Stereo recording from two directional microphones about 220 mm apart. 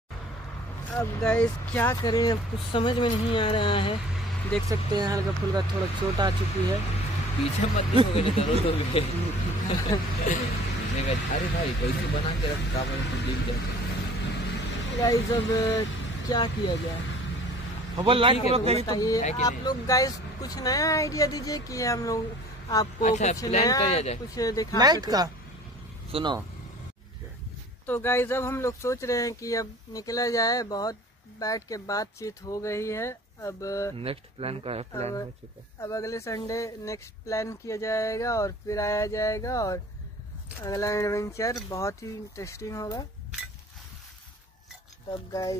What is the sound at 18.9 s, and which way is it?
Speech, 15° left (ahead or behind).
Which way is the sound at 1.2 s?
5° left (ahead or behind).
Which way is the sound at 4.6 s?
15° right (ahead or behind).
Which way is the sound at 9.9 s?
15° left (ahead or behind).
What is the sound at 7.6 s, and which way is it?
Speech, 30° left (ahead or behind).